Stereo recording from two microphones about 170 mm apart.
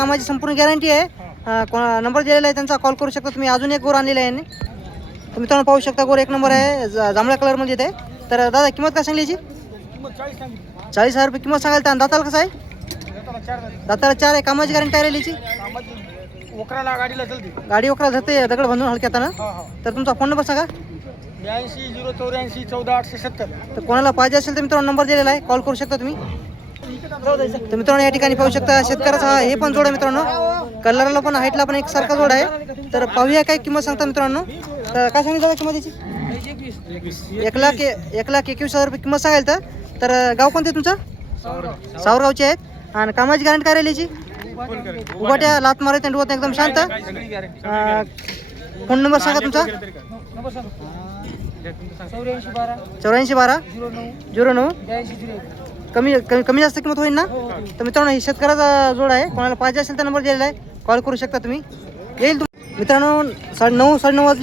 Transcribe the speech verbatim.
माझी संपूर्ण गॅरंटी आहे. नंबर दिलेला आहे त्यांचा, कॉल करू शकता तुम्ही. अजून एक गोर आणलेला आहे यांनी, तर मित्रांनो पाहू शकता. गोर एक नंबर आहे, जांभळ्या कलरमध्ये येते. तर दादा किंमत काय सांगली याची? चाळीस हजार रुपये किंमत सांगाल. त्या दाताला कसं आहे? दाताला चार आहे. कामाची गॅरंटी काय राहिली याची? गाडी वकरा धरते दगड बांधून हलक्यात ना. तर तुमचा फोन नंबर सांगा. ब्याऐंशी झिरो चौऱ्याऐंशी चौदा आठशे सत्तर. तर कोणाला पाहिजे असेल तर मित्रांनो नंबर दिलेला आहे, कॉल करू शकता तुम्ही. तर मित्रांनो या ठिकाणी पाहू शकता शेतकऱ्याचा हे पण जोड आहे मित्रांनो. कलरला पण हाईटला पण एक सारखा जोड आहे. तर पाहूया काय किंमत सांगता मित्रांनो. तर काय सांगितलं किंमत याची? एक लाख एक लाख एकवीस हजार रुपये किंमत सांगाल. तर तर गाव कोणते तुमचं? सावरगावचे आहेत. आणि कामाची गॅरंटी काय राहिली याची? उभाट्या लात मारत आणि डोळ्यात एकदम शांत. फोन नंबर सांगा तुमचा. चौऱ्याऐंशी बारा झिरो नऊ कमी कमी जास्त किंमत होईल ना. तर मित्रांनो ही शेतकऱ्याचा जोड आहे. कोणाला पाहिजे असेल तर नंबर दिलेला आहे, कॉल करू शकता तुम्ही. येईल मित्रांनो. साडे नऊ साडे नऊ वाजले.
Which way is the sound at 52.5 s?
15° left (ahead or behind).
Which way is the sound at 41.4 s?
25° left (ahead or behind).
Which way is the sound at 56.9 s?
15° left (ahead or behind).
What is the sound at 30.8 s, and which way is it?
Speech, centre (ahead or behind).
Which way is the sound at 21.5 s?
15° left (ahead or behind).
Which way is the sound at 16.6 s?
15° left (ahead or behind).